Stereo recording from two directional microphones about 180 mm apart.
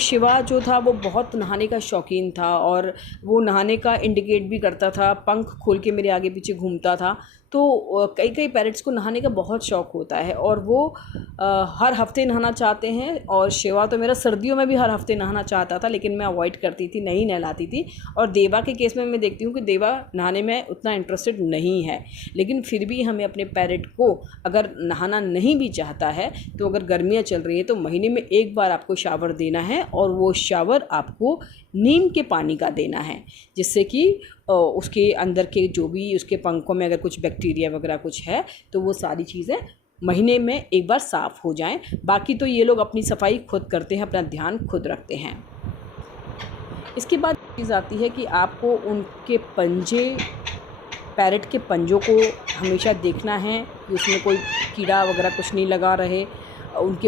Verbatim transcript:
शिवा जो था वो बहुत नहाने का शौकीन था और वो नहाने का इंडिकेट भी करता था, पंख खोल के मेरे आगे पीछे घूमता था। तो कई कई पैरट्स को नहाने का बहुत शौक़ होता है और वो आ, हर हफ्ते नहाना चाहते हैं। और शिवा तो मेरा सर्दियों में भी हर हफ्ते नहाना चाहता था, लेकिन मैं अवॉइड करती थी, नहीं नहलाती थी। और देवा के केस में मैं देखती हूँ कि देवा नहाने में उतना इंटरेस्टेड नहीं है, लेकिन फिर भी हमें अपने पैरट को अगर नहाना नहीं भी चाहता है तो अगर गर्मियाँ चल रही है तो महीने में एक बार आपको शावर देना है, और वो शावर आपको नीम के पानी का देना है, जिससे कि उसके अंदर के जो भी उसके पंखों में अगर कुछ बैक्टीरिया वगैरह कुछ है तो वो सारी चीज़ें महीने में एक बार साफ़ हो जाएं। बाकी तो ये लोग अपनी सफाई खुद करते हैं, अपना ध्यान खुद रखते हैं। इसके बाद चीज़ आती है कि आपको उनके पंजे, पैरट के पंजों को हमेशा देखना है कि उसमें कोई कीड़ा वगैरह कुछ नहीं लगा रहे, उनके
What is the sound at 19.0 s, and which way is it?
Speech, 30° left (ahead or behind).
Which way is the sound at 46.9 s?
20° left (ahead or behind).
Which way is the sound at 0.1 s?
45° left (ahead or behind).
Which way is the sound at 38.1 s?
30° left (ahead or behind).